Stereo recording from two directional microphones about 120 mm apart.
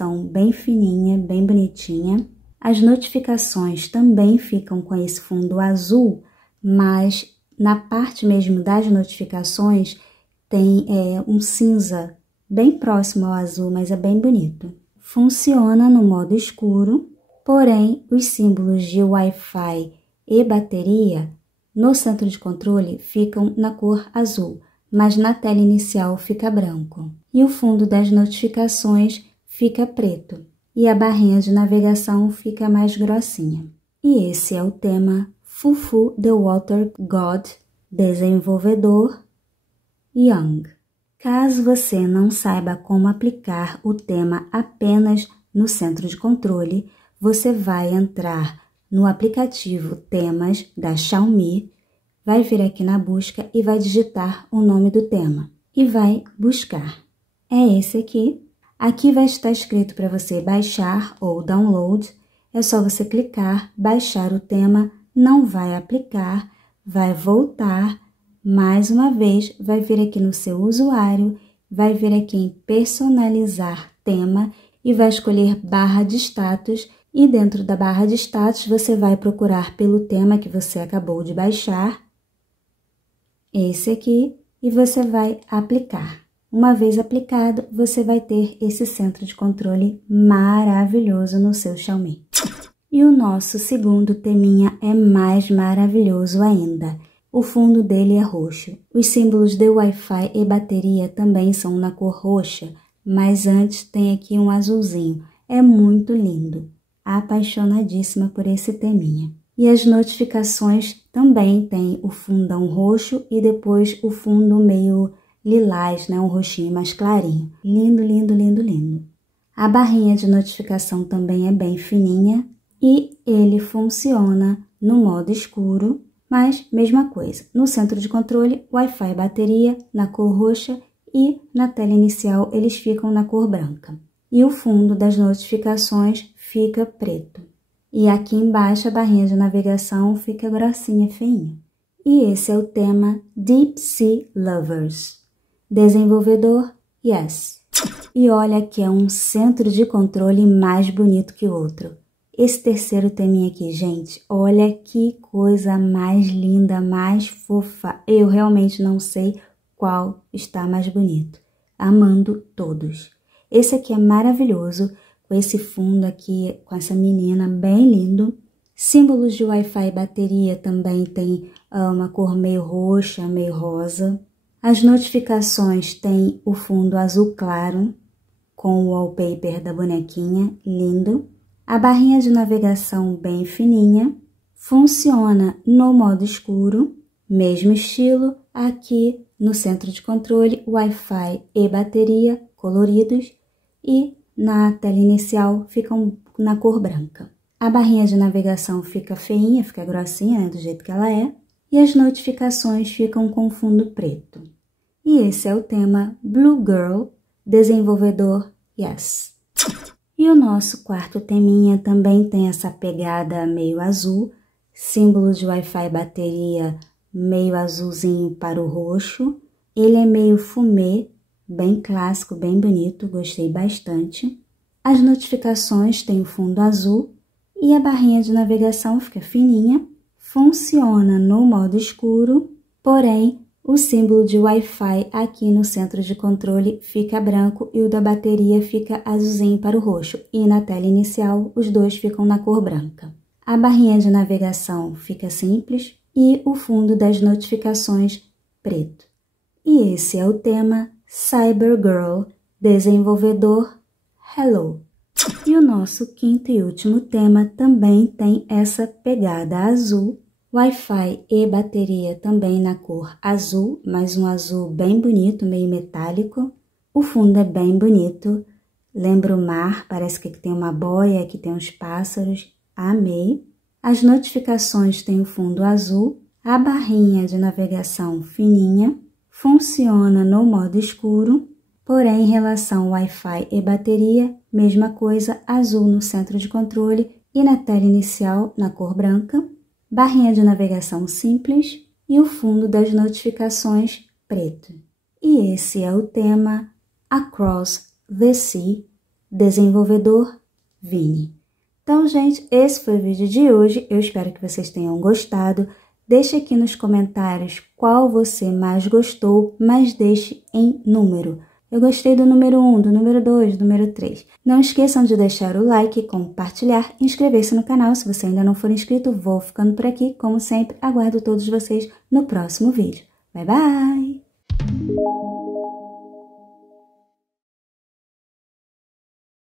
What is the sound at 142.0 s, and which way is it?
A woman's voice, 20° right (ahead or behind).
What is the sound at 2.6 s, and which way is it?
A woman's voice, 15° right (ahead or behind).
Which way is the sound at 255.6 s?
10° right (ahead or behind).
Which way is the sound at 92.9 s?
15° right (ahead or behind).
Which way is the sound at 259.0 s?
20° right (ahead or behind).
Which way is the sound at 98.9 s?
45° right (ahead or behind).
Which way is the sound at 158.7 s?
35° right (ahead or behind).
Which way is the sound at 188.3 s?
40° right (ahead or behind).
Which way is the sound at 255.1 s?
Centre (ahead or behind).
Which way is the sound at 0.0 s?
25° right (ahead or behind).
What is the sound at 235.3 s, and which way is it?
Speech, 30° right (ahead or behind).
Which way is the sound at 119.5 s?
25° right (ahead or behind).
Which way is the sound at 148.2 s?
20° right (ahead or behind).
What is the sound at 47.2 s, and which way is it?
Speech, 35° right (ahead or behind).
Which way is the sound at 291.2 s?
35° right (ahead or behind).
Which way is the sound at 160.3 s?
40° right (ahead or behind).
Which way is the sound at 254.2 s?
30° right (ahead or behind).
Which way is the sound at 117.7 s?
25° right (ahead or behind).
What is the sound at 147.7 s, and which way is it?
Throat clearing, centre (ahead or behind).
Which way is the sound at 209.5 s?
Centre (ahead or behind).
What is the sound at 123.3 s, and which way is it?
Speech, 25° right (ahead or behind).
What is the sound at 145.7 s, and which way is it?
Speech, 35° right (ahead or behind).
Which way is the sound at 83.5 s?
40° right (ahead or behind).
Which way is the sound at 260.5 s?
45° right (ahead or behind).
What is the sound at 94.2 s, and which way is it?
Speech, 20° right (ahead or behind).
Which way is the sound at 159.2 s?
20° right (ahead or behind).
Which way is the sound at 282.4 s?
25° right (ahead or behind).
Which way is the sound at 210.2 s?
15° right (ahead or behind).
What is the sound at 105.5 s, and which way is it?
Speech, 25° right (ahead or behind).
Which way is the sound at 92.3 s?
Centre (ahead or behind).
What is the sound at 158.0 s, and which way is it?
Speech, 5° right (ahead or behind).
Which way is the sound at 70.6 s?
35° right (ahead or behind).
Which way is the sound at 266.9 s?
20° right (ahead or behind).